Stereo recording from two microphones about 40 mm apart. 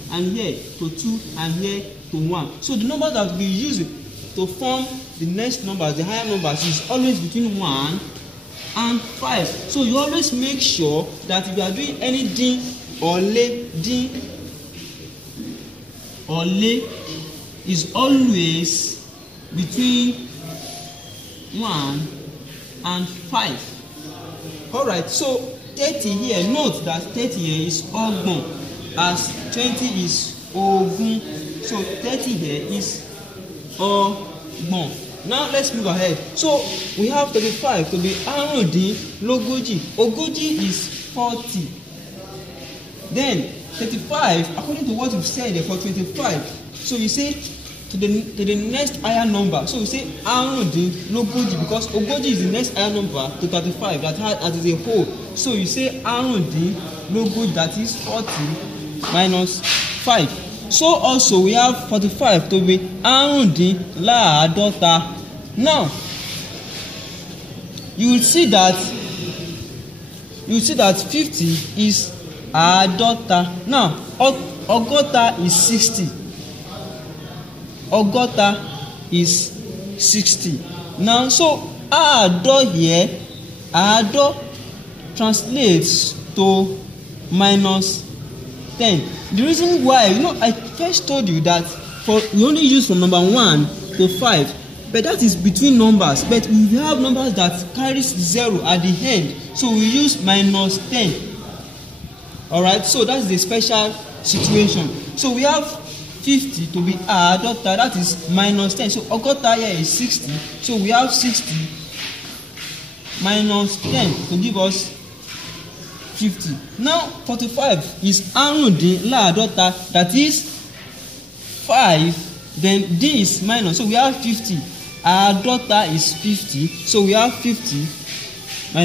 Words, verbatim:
and here to two, and here to one. So the number that we use to form the next numbers, the higher numbers, is always between one and five. So you always make sure that if you are doing any din or le, din or le is always between one and five. Alright, so thirty here, note that thirty here is ogbon, as twenty is ogun. So thirty here is ogbon. Now let's move ahead. So we have thirty-five to be arundinlogoji. Ogoji is forty. Then thirty-five, according to what you've said there for twenty-five, so you say to the to the next higher number. So we say arundinlogoji because ogoji is the next higher number to thirty-five that has as a whole. So you say arundinlogoji, that is forty minus five. So also we have forty-five to be arundinlaadota. Now you will see that you will see that fifty is àádọ́ta. Now ọgọ́ta is sixty. Ọgọ́ta is sixty. Now so àádọ́ here, àádọ́ translates to minus ten. The reason why, you know, I first told you that for we only use from number one to five, but that is between numbers. But we have numbers that carries zero at the end, so we use minus ten. All right, so that's the special situation. So we have fifty to be àádọ́ta, that is minus ten. So ọgọ́ta here is sixty. So we have sixty minus ten to give us fifty. Now forty-five is arundinlaadota, that is five, then this minus, so we have fifty. Àádọ́ta is fifty, so we have fifty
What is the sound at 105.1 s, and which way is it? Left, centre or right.
A man's voice, left.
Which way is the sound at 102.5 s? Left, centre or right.
Left.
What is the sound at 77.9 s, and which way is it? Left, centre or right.
Speech, left.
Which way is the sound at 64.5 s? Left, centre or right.
Left.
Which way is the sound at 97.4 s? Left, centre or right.
Left.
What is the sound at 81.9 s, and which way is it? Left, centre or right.
A woman's voice, left.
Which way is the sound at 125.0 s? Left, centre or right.
Centre.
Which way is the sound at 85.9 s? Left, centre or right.
Left.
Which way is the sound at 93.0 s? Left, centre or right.
Right.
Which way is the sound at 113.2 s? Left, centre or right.
Left.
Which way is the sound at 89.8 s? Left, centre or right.
Left.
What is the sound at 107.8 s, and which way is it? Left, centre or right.
Speech, left.